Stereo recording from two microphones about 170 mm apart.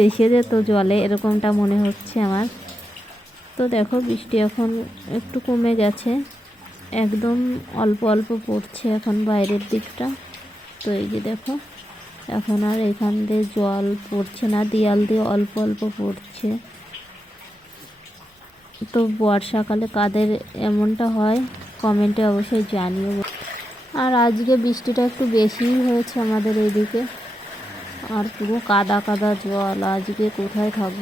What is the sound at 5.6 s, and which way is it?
Speech, 35° left (ahead or behind).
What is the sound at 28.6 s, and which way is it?
A woman's voice, 30° left (ahead or behind).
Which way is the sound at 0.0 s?
35° left (ahead or behind).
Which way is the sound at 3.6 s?
35° left (ahead or behind).